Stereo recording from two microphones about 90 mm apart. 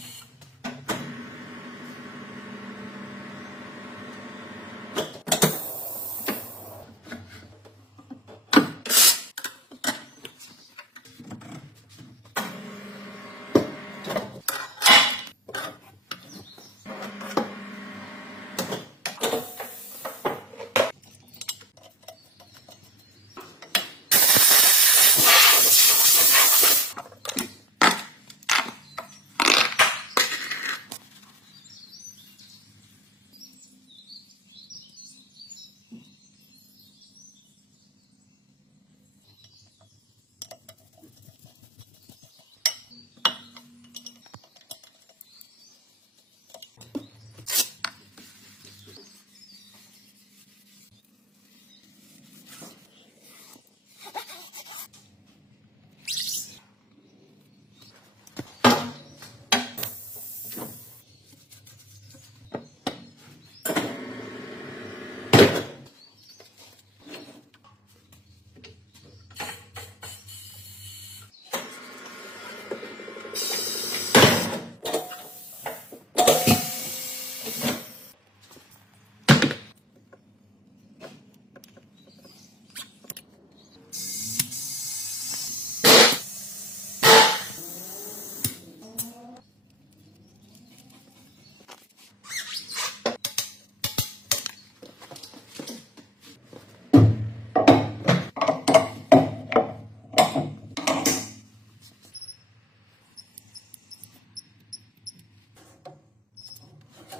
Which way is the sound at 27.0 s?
Centre (ahead or behind).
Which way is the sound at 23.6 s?
Centre (ahead or behind).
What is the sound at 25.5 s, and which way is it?
Hiss, 5° left (ahead or behind).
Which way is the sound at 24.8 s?
Centre (ahead or behind).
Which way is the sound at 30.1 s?
20° left (ahead or behind).